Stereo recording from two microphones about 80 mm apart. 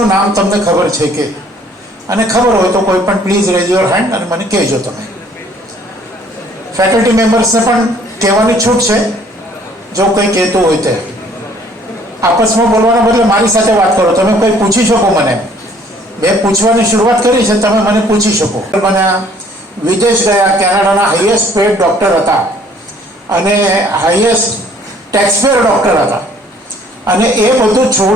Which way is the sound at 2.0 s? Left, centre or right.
Right.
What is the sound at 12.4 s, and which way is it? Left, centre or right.
A man's voice, right.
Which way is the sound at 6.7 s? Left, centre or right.
Right.